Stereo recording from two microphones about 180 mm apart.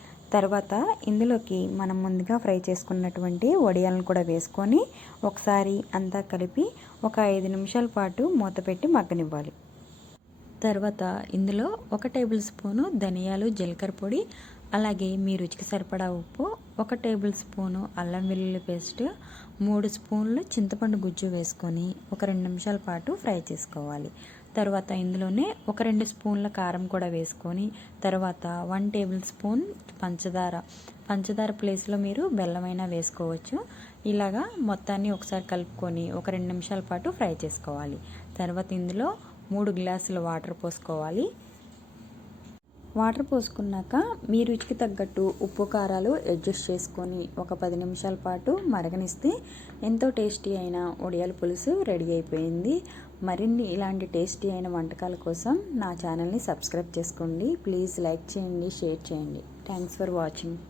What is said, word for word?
తర్వాత ఇందులోకి మనం ముందుగా ఫ్రై చేసుకున్నటువంటి వడియాలను కూడా వేసుకొని ఒకసారి అంతా కలిపి ఒక ఐదు నిమిషాల పాటు మూత పెట్టి మగ్గనివ్వాలి. తర్వాత ఇందులో ఒక టేబుల్ స్పూను ధనియాలు జీలకర్ర పొడి, అలాగే మీ రుచికి సరిపడా ఉప్పు, ఒక టేబుల్ స్పూను అల్లం వెల్లుల్లి పేస్ట్, మూడు స్పూన్లు చింతపండు గుజ్జు వేసుకొని ఒక రెండు నిమిషాల పాటు ఫ్రై చేసుకోవాలి. తర్వాత ఇందులోనే ఒక రెండు స్పూన్ల కారం కూడా వేసుకొని తర్వాత వన్ టేబుల్ స్పూన్ పంచదార పంచదార ప్లేస్లో మీరు బెల్లమైనా వేసుకోవచ్చు. ఇలాగా మొత్తాన్ని ఒకసారి కలుపుకొని ఒక రెండు నిమిషాల పాటు ఫ్రై చేసుకోవాలి. తర్వాత ఇందులో మూడు గ్లాసుల వాటర్ పోసుకోవాలి. వాటర్ పోసుకున్నాక మీ రుచికి తగ్గట్టు ఉప్పు కారాలు అడ్జస్ట్ చేసుకొని ఒక పది నిమిషాల పాటు మరగనిస్తే ఎంతో టేస్టీ అయిన వడియాల పులుసు రెడీ అయిపోయింది. మరిన్ని ఇలాంటి టేస్టీ అయిన వంటకాల కోసం నా ఛానల్ని సబ్స్క్రైబ్ చేసుకోండి. ప్లీజ్ లైక్ చేయండి, షేర్ చేయండి. Thanks for watching.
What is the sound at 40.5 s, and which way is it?
Speech, 10° left (ahead or behind).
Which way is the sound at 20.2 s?
10° left (ahead or behind).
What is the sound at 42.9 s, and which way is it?
Speech, 10° left (ahead or behind).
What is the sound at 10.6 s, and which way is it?
A woman's voice, 10° left (ahead or behind).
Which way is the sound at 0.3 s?
10° left (ahead or behind).